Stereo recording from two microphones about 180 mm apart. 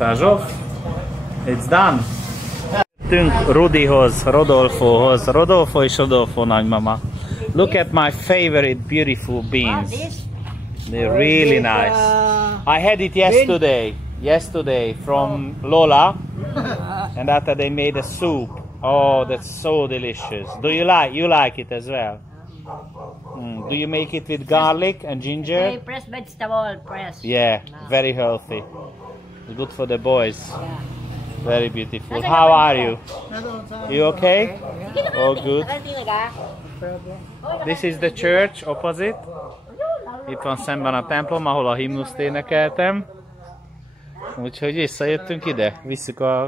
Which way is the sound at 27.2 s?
15° left (ahead or behind).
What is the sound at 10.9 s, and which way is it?
Speech, 10° left (ahead or behind).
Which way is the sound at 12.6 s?
10° left (ahead or behind).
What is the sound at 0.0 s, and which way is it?
Speech, centre (ahead or behind).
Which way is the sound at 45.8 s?
15° right (ahead or behind).